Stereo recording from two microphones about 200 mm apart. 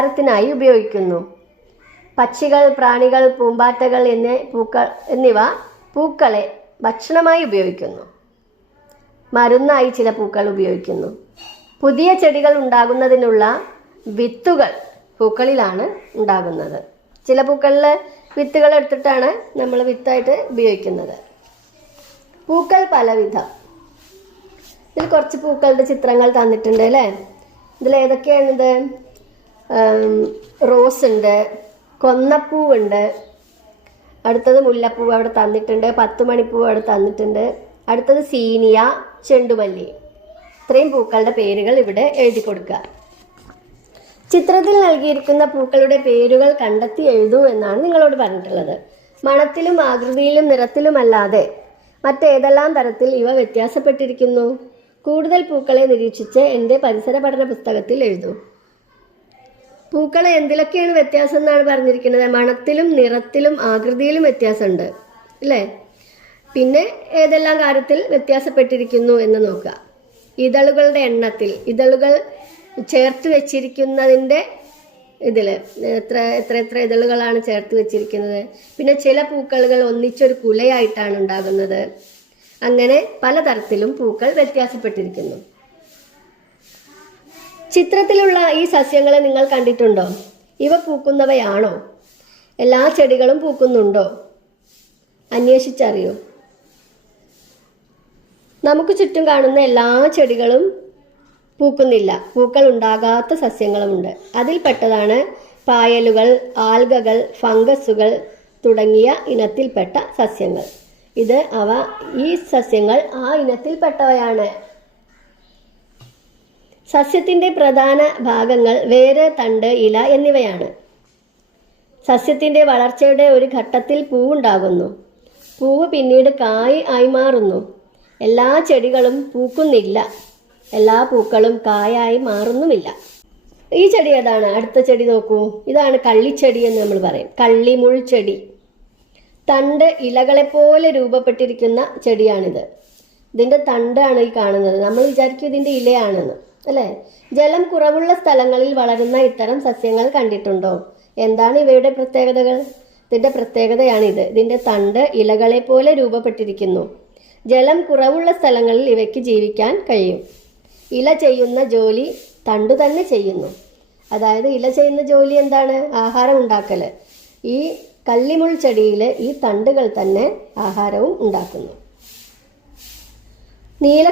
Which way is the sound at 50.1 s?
25° right (ahead or behind).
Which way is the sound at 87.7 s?
35° right (ahead or behind).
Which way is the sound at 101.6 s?
35° right (ahead or behind).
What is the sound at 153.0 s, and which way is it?
A woman's voice, 35° right (ahead or behind).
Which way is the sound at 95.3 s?
35° right (ahead or behind).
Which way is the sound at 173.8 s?
40° right (ahead or behind).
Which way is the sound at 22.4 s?
45° right (ahead or behind).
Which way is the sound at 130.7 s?
30° right (ahead or behind).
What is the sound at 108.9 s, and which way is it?
A woman's voice, 40° right (ahead or behind).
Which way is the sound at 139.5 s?
40° right (ahead or behind).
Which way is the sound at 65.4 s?
45° right (ahead or behind).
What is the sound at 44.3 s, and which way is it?
A child's voice, 30° right (ahead or behind).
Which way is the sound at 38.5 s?
40° right (ahead or behind).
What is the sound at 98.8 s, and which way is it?
Speech, 30° right (ahead or behind).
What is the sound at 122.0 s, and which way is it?
A woman's voice, 35° right (ahead or behind).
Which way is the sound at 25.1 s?
45° right (ahead or behind).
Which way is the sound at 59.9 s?
45° right (ahead or behind).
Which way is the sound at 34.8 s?
40° right (ahead or behind).